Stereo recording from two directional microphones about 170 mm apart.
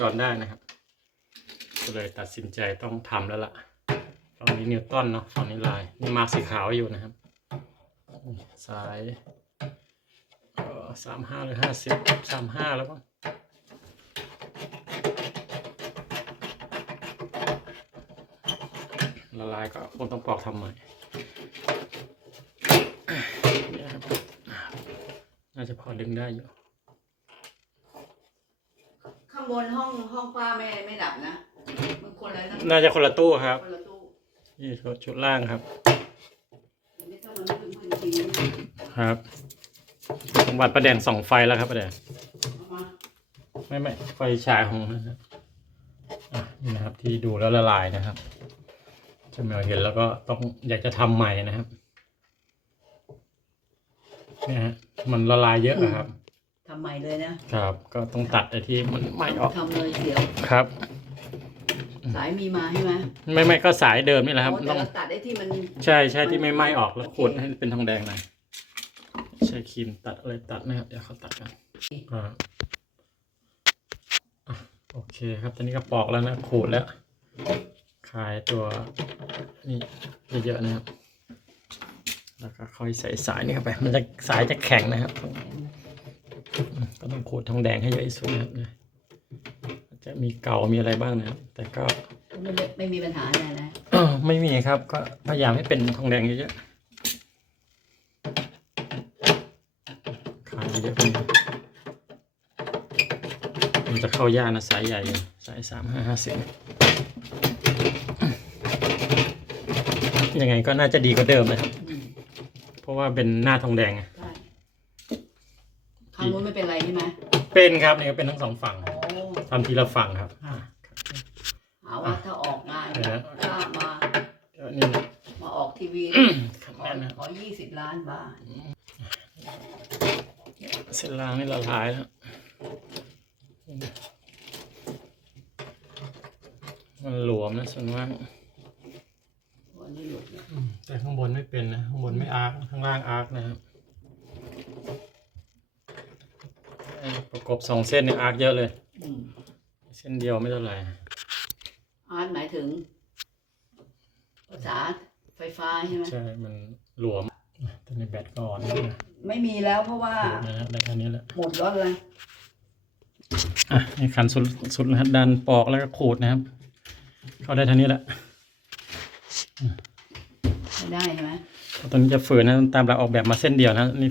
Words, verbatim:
จอนได้นะครับก็เลยตัดสินใจต้องทำแล้วล่ะฝั่งนี้นิวตันเนาะฝั่งนี้ลายนี่มาร์กสีขาวอยู่นะครับสายสามห้าหรือห้าสิบสามห้าแล้วมั้งละลายก็คงต้องปอกทำใหม่นี่ครับน่าจะพอดึงได้อยู่ข้างบนห้องห้องป้าไม่ไม่ดับนะมันคนละน่าจะคนละตู้ครับนี่ชุดล่างครับครับของบัตรประแดงสองไฟแล้วครับประแดงไม่ไม่ไฟฉายของนะครับอ่ะนี่นะครับที่ดูแล้วละลายนะครับจะไม่เห็นแล้วก็ต้องอยากจะทำใหม่นะครับเนี่ยฮะมันละลายเยอะนะครับทำใหม่เลยนะครับก็ต้องตัดไอ้ที่มันใหม่ออกทำเลยเดี๋ยวครับสายมีมาใช่ไหมไม่ไม่ก็สายเดิมนี่แหละครับต้องตัดไอ้ที่มันใช่ใช่ที่ไม่ไหม้ออกแล้วขูดให้เป็นทองแดงหน่อยใช้ครีมตัดอะไรตัดนะครับเดี๋ยวเขาตัดกันอ่าโอเคครับตอนนี้ก็ปอกแล้วนะขูดแล้วคลายตัวนี่เยอะๆนะครับแล้วก็ค่อยใส่สายนี่เข้าไปมันจะสายจะแข็งนะครับก็ต้องขูดทองแดงให้เยอะที่สุดนะครับจะมีเก่ามีอะไรบ้างนะครับแต่ก็ไม่ไม่มีปัญหาอะไรนะไม่มีครับก็พยายามให้เป็นทองแดงเยอะๆขายเยอะๆมันจะเข้ายากนะสายใหญ่สายสามห้าห้าสิบยังไงก็น่าจะดีกว่าเดิมนะครับเพราะว่าเป็นหน้าทองแดงข้างนู้นไม่เป็นไรใช่ไหมเป็นครับนี่ก็เป็นทั้งสองฝั่งทำทีละฝั่งครับเอาว่าถ้าออกงานก็มานี่มาออกทีวีขอยี่สิบล้านบาทเส้นรางนี่ละลายแล้วมันหลวมนะส่วนมากแต่ข้างบนไม่เป็นนะข้างบนไม่อาร์คข้างล่างอาร์คนะครับประกบสองเส้นเนี่ยอาร์คเยอะเลยเส้นเดียวไม่เท่าไหร่อาร์คหมายถึงภาษาไฟฟ้าใช่ไหมใช่มันหลวมตอนนี้แบตก่อนไม่มีแล้วเพราะว่าได้แค่นี้แหละหมดรถเลยอ่ะนี่ขันสุดสุดนะครับดันปอกแล้วก็ขูดนะครับเข้าได้เท่านี้แหละไม่ได้ใช่ไหมตอนนี้จะฝืนนะตามเราออกแบบมาเส้นเดียวนะนี่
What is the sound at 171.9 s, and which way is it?
Speech, 10° right (ahead or behind).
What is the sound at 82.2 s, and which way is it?
Speech, 5° left (ahead or behind).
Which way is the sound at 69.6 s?
10° right (ahead or behind).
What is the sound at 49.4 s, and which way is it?
Speech, 15° right (ahead or behind).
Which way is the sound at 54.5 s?
15° right (ahead or behind).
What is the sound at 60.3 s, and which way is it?
Speech, 5° left (ahead or behind).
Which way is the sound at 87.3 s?
5° left (ahead or behind).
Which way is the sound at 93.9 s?
10° right (ahead or behind).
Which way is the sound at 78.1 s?
5° right (ahead or behind).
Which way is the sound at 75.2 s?
Centre (ahead or behind).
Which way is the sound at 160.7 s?
15° right (ahead or behind).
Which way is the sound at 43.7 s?
Centre (ahead or behind).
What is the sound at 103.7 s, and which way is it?
Speech, 5° left (ahead or behind).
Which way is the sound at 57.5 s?
15° right (ahead or behind).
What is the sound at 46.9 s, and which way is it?
Speech, 15° right (ahead or behind).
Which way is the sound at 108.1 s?
15° left (ahead or behind).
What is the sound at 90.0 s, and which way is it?
Speech, 5° left (ahead or behind).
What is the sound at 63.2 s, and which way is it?
Speech, 5° right (ahead or behind).